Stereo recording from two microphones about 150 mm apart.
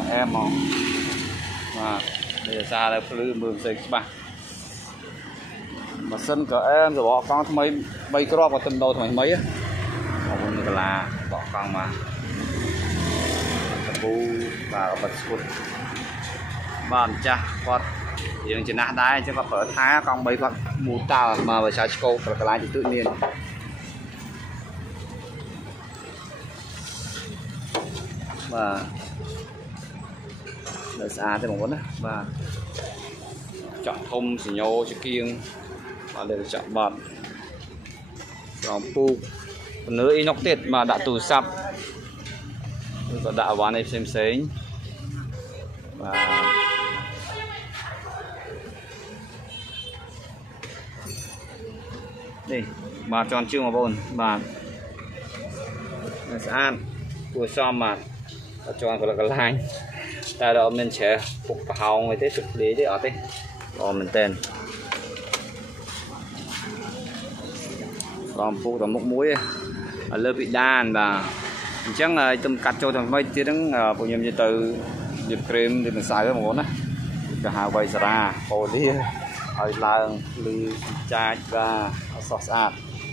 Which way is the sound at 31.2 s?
10° left (ahead or behind).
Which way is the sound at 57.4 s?
10° left (ahead or behind).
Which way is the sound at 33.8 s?
5° left (ahead or behind).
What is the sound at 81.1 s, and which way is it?
Speech, 10° left (ahead or behind).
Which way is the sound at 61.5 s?
5° right (ahead or behind).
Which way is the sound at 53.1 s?
10° left (ahead or behind).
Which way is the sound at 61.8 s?
5° left (ahead or behind).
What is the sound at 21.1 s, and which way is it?
Speech, 5° left (ahead or behind).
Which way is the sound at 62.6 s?
5° left (ahead or behind).